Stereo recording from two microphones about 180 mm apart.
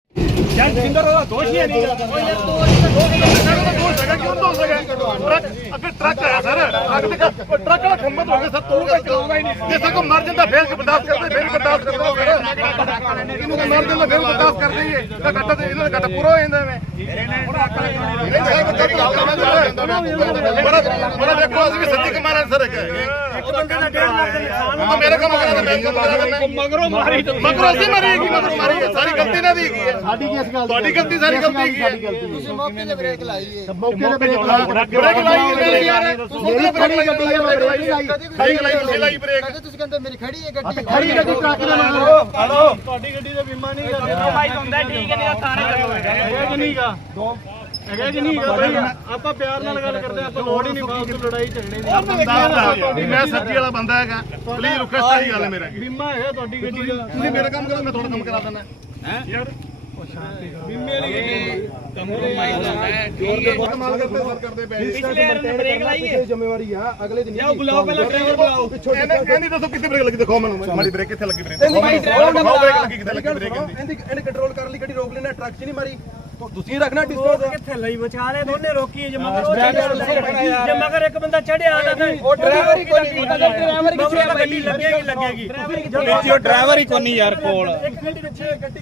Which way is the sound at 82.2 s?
20° right (ahead or behind).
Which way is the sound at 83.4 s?
20° left (ahead or behind).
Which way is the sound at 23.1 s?
10° left (ahead or behind).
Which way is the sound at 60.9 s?
80° left.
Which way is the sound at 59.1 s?
65° left (ahead or behind).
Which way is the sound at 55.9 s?
30° left (ahead or behind).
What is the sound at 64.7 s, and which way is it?
Speech, 45° right (ahead or behind).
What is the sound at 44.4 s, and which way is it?
Vehicle, 10° left (ahead or behind).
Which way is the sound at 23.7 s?
20° left (ahead or behind).